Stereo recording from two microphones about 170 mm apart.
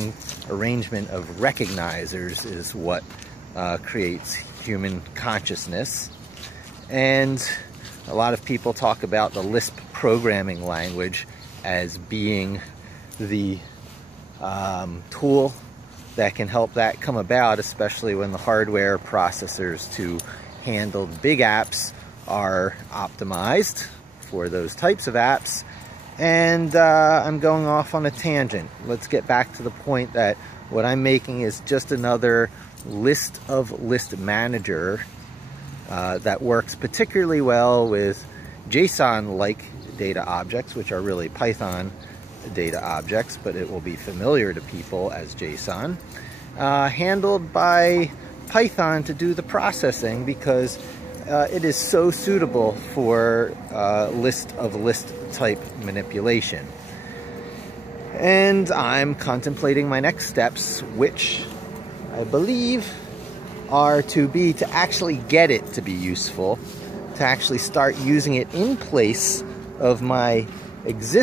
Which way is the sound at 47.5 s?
15° left (ahead or behind).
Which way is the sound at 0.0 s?
20° left (ahead or behind).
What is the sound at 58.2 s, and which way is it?
Speech, 15° left (ahead or behind).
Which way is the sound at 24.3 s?
10° left (ahead or behind).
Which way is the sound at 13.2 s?
20° left (ahead or behind).